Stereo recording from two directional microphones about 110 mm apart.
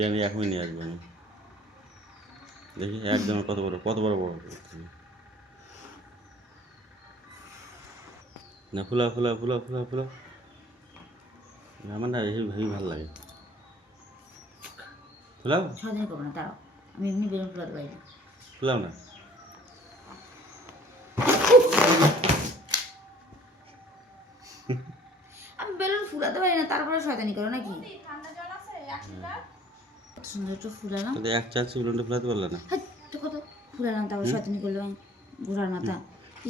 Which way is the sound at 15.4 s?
50° right (ahead or behind).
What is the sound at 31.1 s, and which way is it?
Speech, 55° right (ahead or behind).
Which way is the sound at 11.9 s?
50° right (ahead or behind).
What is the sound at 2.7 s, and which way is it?
Speech, 55° right (ahead or behind).